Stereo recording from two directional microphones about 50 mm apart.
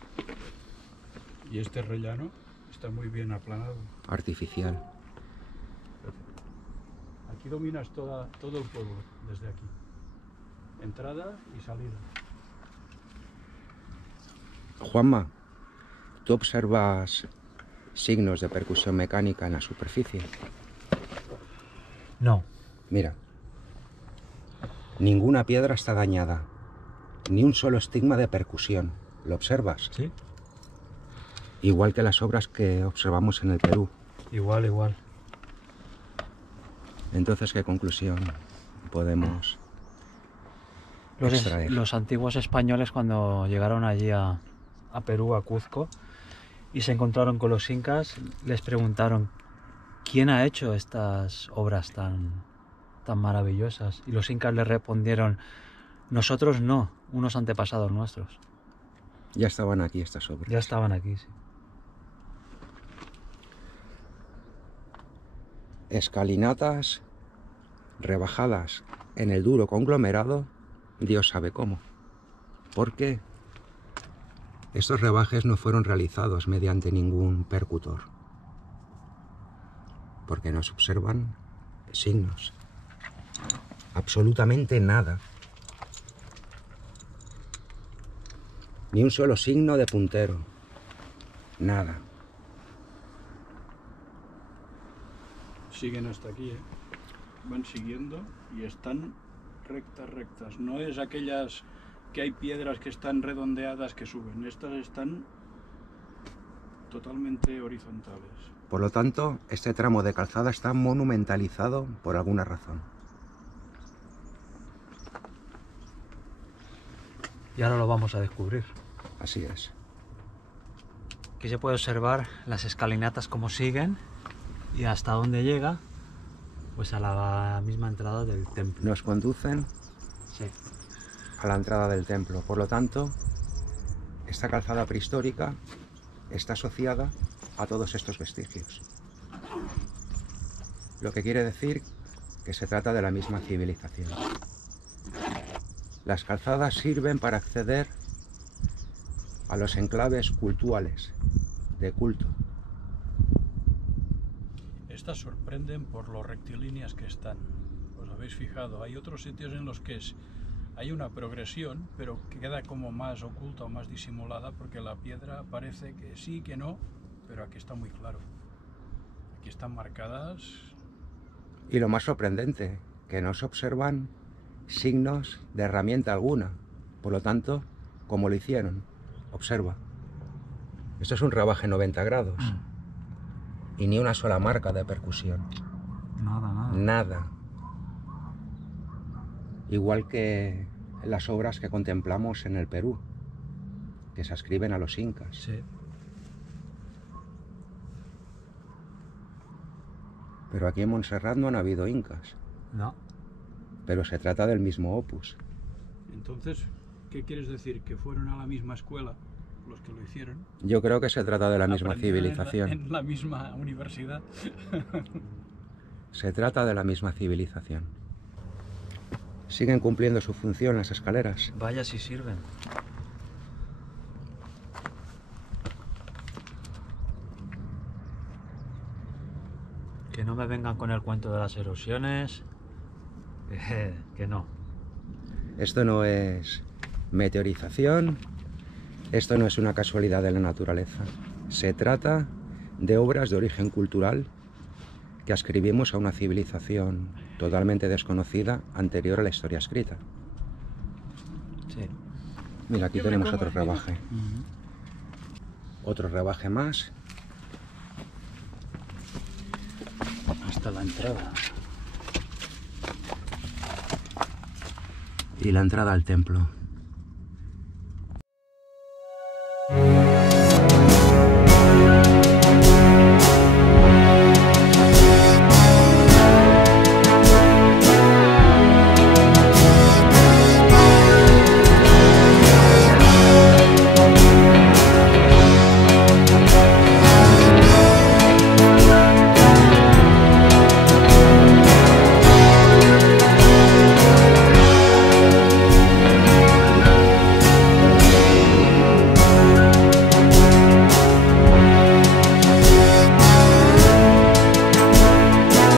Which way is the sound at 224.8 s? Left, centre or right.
Centre.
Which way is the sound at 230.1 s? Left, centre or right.
Centre.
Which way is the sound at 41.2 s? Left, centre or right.
Centre.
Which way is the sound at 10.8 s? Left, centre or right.
Centre.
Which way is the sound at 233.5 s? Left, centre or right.
Centre.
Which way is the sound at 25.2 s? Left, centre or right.
Left.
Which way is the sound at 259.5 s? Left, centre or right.
Centre.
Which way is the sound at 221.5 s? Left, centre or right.
Centre.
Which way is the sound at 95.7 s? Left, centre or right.
Centre.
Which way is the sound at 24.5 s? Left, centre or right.
Left.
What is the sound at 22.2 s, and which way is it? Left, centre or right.
Speech, left.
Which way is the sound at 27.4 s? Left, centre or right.
Left.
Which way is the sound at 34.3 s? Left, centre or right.
Centre.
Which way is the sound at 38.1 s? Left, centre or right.
Centre.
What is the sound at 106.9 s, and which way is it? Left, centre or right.
Speech, centre.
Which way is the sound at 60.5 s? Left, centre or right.
Centre.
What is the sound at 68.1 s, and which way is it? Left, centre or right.
A man's voice, right.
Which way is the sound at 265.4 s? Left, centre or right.
Left.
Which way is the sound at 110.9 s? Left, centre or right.
Centre.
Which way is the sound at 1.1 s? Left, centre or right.
Centre.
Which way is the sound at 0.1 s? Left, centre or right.
Centre.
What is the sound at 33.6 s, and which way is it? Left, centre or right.
Speech, centre.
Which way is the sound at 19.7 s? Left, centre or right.
Left.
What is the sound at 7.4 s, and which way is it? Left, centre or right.
Speech, centre.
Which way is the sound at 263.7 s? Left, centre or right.
Centre.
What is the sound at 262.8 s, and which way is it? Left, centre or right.
Horse, centre.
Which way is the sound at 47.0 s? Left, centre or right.
Centre.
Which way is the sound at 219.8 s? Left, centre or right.
Left.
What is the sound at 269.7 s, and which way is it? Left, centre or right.
Music, centre.